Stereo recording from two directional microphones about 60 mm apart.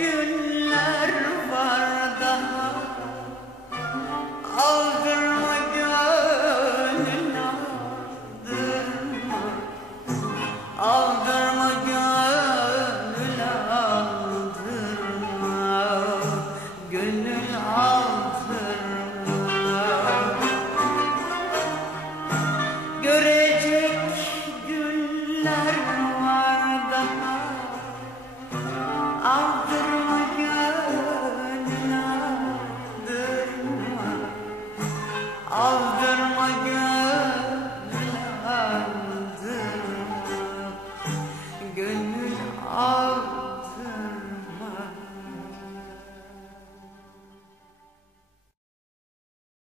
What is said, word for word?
Günler var daha aldırma gönlün aldırma, aldırma gönlün aldırma, gönlün aldırma. Görecek günler var daha aldırma gönlün aldırma, aldırma gönlün aldırma, gönlün aldırma.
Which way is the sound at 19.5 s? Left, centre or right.
Left.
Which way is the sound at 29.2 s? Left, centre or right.
Left.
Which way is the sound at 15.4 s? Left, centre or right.
Left.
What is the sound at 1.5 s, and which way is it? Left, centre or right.
Chant, left.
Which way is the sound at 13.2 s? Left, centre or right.
Left.